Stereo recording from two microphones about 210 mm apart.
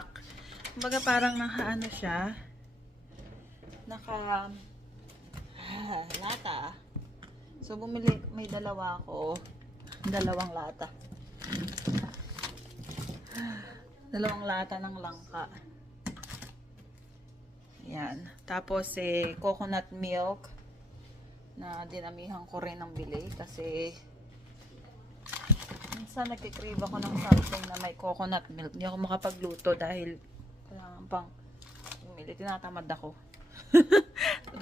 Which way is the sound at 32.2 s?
10° right (ahead or behind).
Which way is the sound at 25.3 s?
10° right (ahead or behind).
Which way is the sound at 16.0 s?
5° right (ahead or behind).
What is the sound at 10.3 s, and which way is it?
Speech, 20° right (ahead or behind).